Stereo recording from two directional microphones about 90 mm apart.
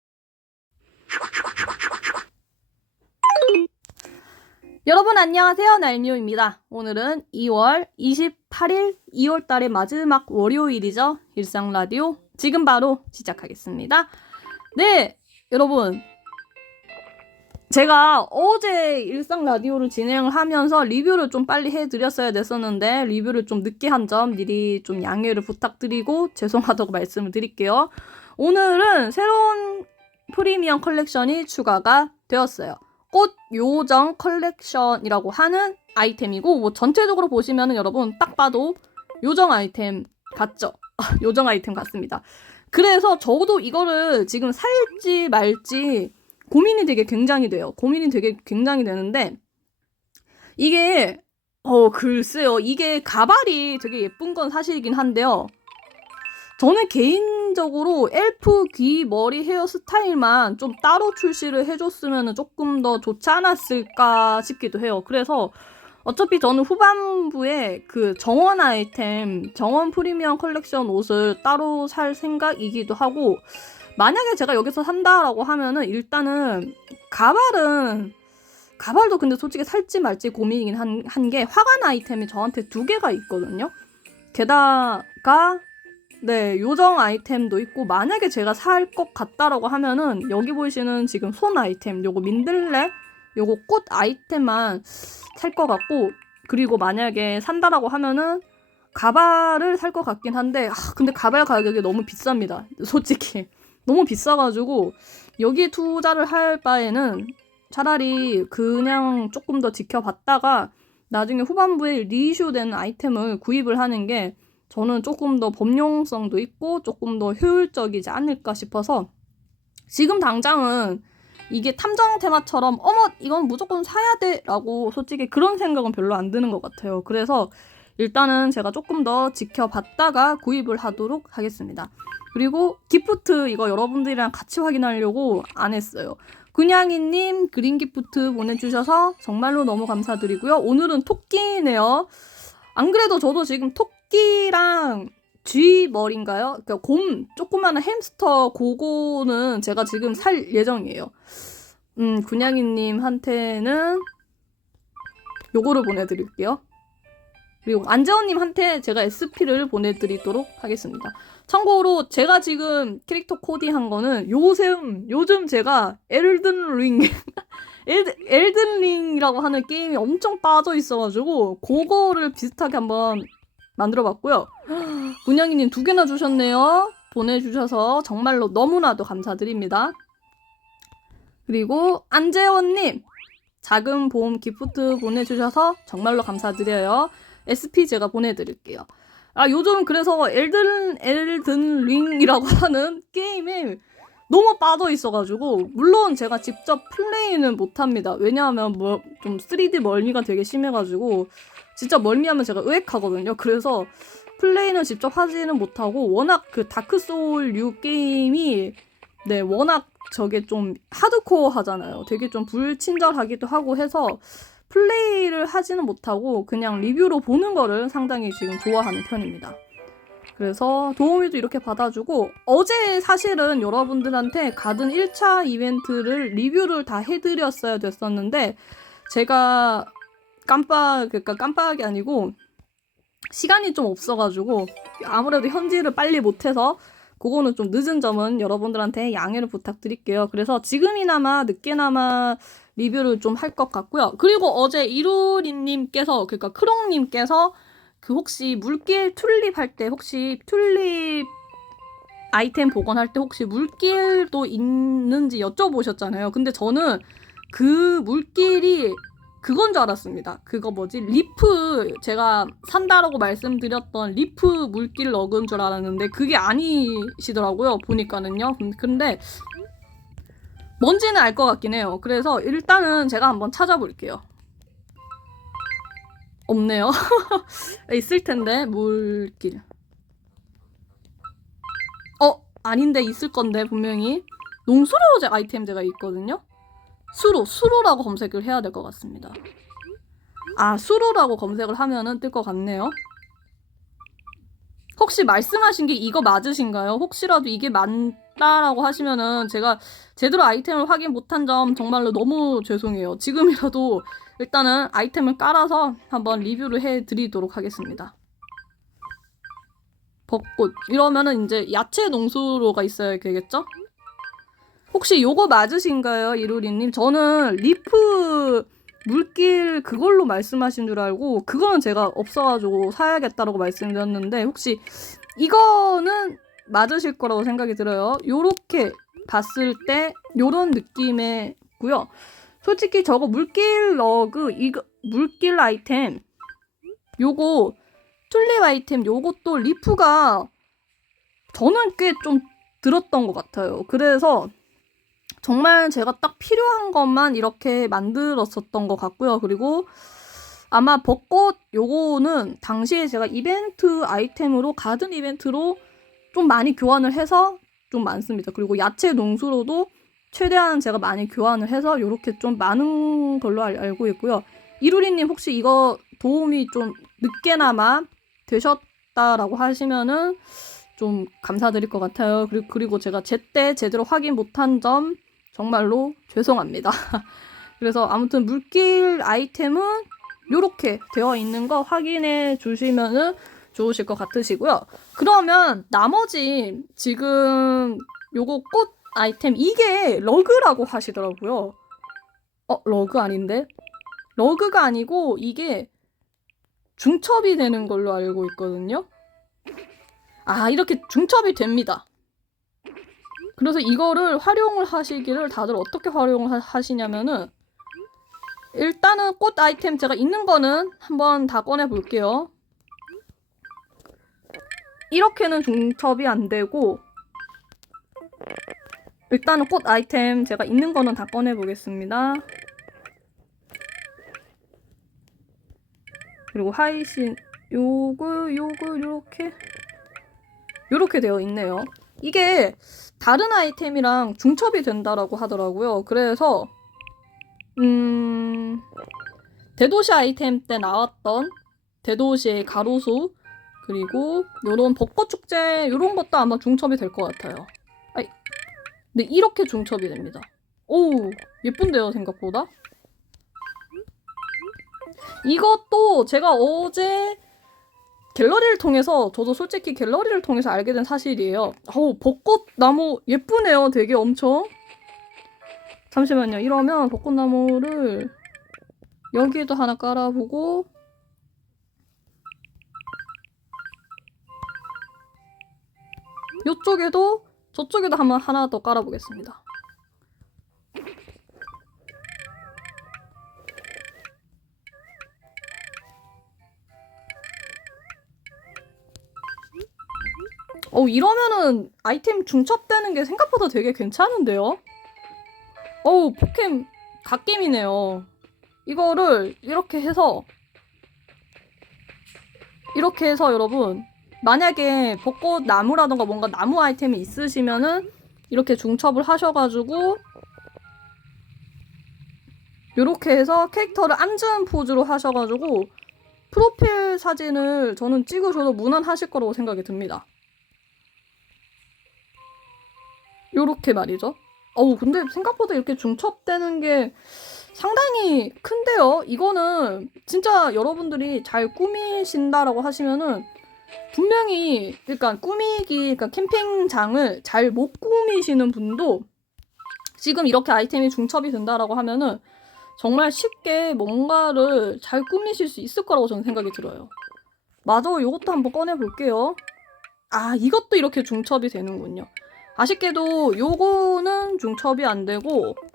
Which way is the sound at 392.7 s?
40° left (ahead or behind).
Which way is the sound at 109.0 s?
20° left (ahead or behind).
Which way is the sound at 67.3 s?
25° left (ahead or behind).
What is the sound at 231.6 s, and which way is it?
Speech, 40° left (ahead or behind).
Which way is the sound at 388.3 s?
55° left (ahead or behind).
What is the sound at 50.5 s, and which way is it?
Speech, 30° left (ahead or behind).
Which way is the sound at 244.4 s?
45° left (ahead or behind).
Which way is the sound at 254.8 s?
30° left (ahead or behind).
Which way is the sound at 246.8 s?
50° left (ahead or behind).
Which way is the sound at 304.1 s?
50° left (ahead or behind).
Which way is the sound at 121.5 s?
45° left (ahead or behind).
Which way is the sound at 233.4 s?
40° left (ahead or behind).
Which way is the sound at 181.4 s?
45° left (ahead or behind).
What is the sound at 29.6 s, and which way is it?
Speech, 10° left (ahead or behind).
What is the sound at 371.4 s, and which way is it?
Speech, 60° left (ahead or behind).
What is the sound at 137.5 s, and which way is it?
Speech, 70° left (ahead or behind).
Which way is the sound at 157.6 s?
40° left (ahead or behind).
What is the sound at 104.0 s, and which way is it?
Speech, 30° left (ahead or behind).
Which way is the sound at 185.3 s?
40° left (ahead or behind).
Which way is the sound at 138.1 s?
35° left (ahead or behind).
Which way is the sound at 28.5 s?
25° left (ahead or behind).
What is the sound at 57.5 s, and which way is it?
Speech, 40° left (ahead or behind).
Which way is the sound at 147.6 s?
40° left (ahead or behind).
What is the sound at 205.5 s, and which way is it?
Speech, 25° left (ahead or behind).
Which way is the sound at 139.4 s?
35° left (ahead or behind).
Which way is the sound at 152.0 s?
20° left (ahead or behind).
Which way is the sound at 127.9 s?
20° left (ahead or behind).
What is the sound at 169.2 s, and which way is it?
Speech, 45° left (ahead or behind).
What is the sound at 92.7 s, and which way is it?
Speech, 30° left (ahead or behind).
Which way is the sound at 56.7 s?
35° left (ahead or behind).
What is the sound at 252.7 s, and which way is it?
Speech, 45° left (ahead or behind).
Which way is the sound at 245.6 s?
70° left (ahead or behind).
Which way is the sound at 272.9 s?
45° left (ahead or behind).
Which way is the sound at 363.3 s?
30° left (ahead or behind).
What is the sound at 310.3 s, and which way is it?
Speech, 60° left (ahead or behind).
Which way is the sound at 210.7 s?
40° left (ahead or behind).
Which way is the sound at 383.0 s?
50° left (ahead or behind).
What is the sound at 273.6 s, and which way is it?
Speech, 65° left (ahead or behind).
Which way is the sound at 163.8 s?
30° left (ahead or behind).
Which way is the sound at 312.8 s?
55° left (ahead or behind).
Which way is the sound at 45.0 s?
60° left (ahead or behind).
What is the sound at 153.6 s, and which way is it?
Speech, 20° left (ahead or behind).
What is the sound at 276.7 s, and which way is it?
Speech, 40° left (ahead or behind).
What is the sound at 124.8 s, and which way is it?
Speech, 20° left (ahead or behind).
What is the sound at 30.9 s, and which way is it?
Speech, 50° left (ahead or behind).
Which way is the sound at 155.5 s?
35° left (ahead or behind).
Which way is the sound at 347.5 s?
40° left (ahead or behind).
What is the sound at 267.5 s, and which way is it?
Speech, 55° left (ahead or behind).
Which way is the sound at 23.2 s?
35° left (ahead or behind).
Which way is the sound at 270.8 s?
60° left (ahead or behind).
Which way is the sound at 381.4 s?
20° left (ahead or behind).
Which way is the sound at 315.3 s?
45° left (ahead or behind).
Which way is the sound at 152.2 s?
40° left (ahead or behind).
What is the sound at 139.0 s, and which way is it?
Wind chime, 35° left (ahead or behind).